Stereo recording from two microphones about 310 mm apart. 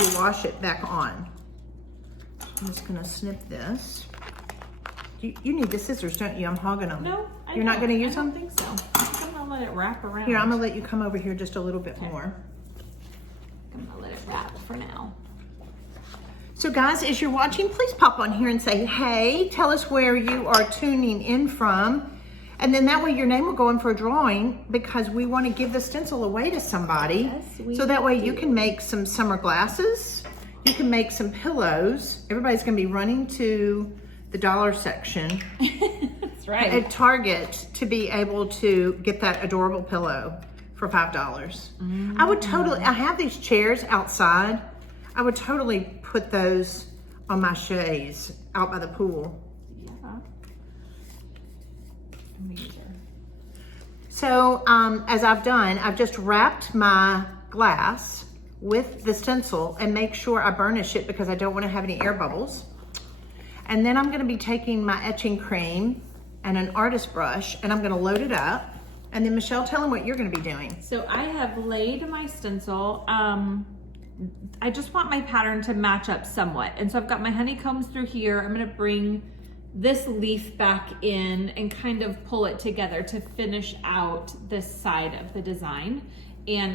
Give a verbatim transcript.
wash it back on. I'm just gonna snip this. You, you need the scissors, don't you? I'm hogging them. No, I You're don't. not gonna use them? I don't think so. I think I'm gonna let it wrap around. Here, I'm gonna let you come over here just a little bit okay. more. I'm gonna let it wrap for now. So guys, as you're watching, please pop on here and say, hey, tell us where you are tuning in from. And then that way your name will go in for a drawing because we want to give the stencil away to somebody. Yes, so that way do. you can make some summer glasses. You can make some pillows. Everybody's going to be running to the dollar section. That's right. At Target to be able to get that adorable pillow for five dollars. Mm-hmm. I would totally, I have these chairs outside. I would totally put those on my chaise out by the pool. Yeah. So um, as I've done, I've just wrapped my glass with the stencil and make sure I burnish it because I don't want to have any air bubbles. And then I'm going to be taking my etching cream and an artist brush and I'm going to load it up. And then Michelle, tell them what you're going to be doing. So I have laid my stencil. Um, I just want my pattern to match up somewhat. And so I've got my honeycombs through here. I'm going to bring this leaf back in and kind of pull it together to finish out this side of the design. And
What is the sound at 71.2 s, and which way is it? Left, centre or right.
A woman's voice, centre.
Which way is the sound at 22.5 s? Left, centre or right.
Centre.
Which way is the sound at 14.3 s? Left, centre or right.
Centre.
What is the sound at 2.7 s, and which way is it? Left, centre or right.
Speech, centre.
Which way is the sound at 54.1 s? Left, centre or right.
Centre.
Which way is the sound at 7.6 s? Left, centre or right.
Centre.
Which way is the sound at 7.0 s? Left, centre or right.
Centre.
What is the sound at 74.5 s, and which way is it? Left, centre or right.
A woman's voice, centre.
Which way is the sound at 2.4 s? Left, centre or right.
Left.